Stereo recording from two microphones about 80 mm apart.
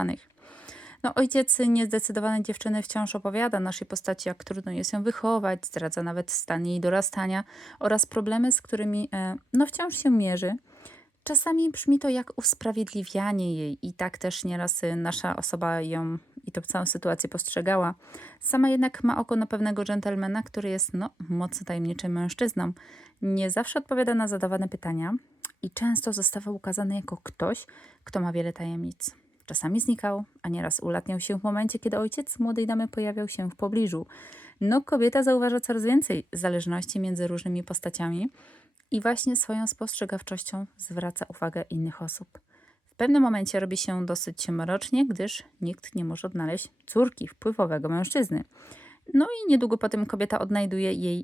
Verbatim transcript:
No, ojciec niezdecydowanej dziewczyny wciąż opowiada naszej postaci, jak trudno jest ją wychować, zdradza nawet stan jej dorastania oraz problemy, z którymi no, wciąż się mierzy. Czasami brzmi to jak usprawiedliwianie jej i tak też nieraz nasza osoba ją i tę całą sytuację postrzegała. Sama jednak ma oko na pewnego dżentelmena, który jest no, mocno tajemniczym mężczyzną. Nie zawsze odpowiada na zadawane pytania i często zostawał ukazany jako ktoś, kto ma wiele tajemnic. Czasami znikał, a nieraz ulatniał się w momencie, kiedy ojciec młodej damy pojawiał się w pobliżu. No, kobieta zauważa coraz więcej zależności między różnymi postaciami i właśnie swoją spostrzegawczością zwraca uwagę innych osób. W pewnym momencie robi się dosyć mrocznie, gdyż nikt nie może odnaleźć córki wpływowego mężczyzny. No i niedługo potem kobieta odnajduje jej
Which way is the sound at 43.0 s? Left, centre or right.
Centre.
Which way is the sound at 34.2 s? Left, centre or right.
Left.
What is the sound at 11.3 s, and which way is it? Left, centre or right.
Speech, left.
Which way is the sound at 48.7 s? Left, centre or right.
Centre.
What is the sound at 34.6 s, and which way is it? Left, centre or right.
Speech, left.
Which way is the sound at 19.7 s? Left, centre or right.
Centre.